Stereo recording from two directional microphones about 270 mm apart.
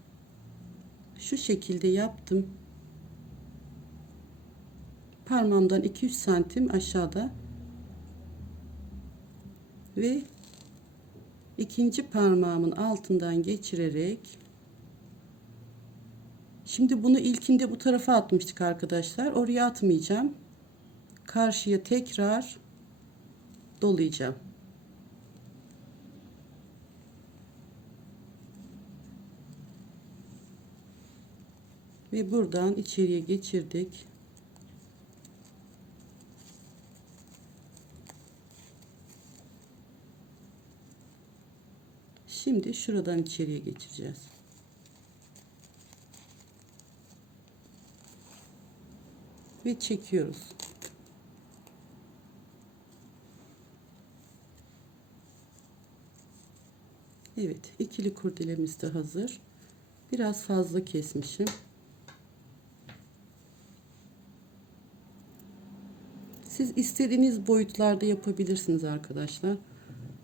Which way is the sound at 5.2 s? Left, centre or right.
Right.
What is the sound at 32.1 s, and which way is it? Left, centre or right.
Speech, right.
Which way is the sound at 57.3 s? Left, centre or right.
Right.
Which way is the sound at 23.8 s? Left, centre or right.
Right.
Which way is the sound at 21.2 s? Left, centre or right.
Right.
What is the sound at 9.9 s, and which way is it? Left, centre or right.
Speech, right.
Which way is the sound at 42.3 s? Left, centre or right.
Right.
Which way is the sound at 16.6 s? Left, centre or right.
Right.